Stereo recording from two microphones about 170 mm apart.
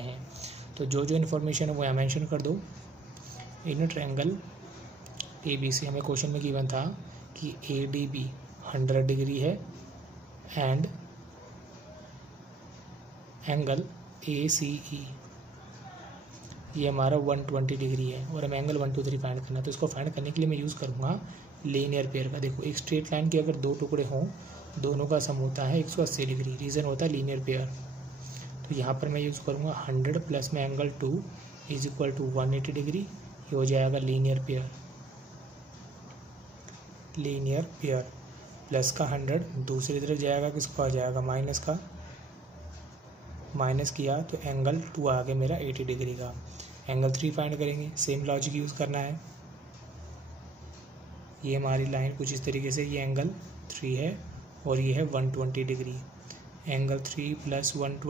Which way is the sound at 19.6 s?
50° right (ahead or behind).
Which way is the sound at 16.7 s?
45° right (ahead or behind).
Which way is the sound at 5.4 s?
50° right (ahead or behind).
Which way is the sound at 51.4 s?
55° right (ahead or behind).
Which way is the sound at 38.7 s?
50° right (ahead or behind).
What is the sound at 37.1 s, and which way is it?
A man's voice, 45° right (ahead or behind).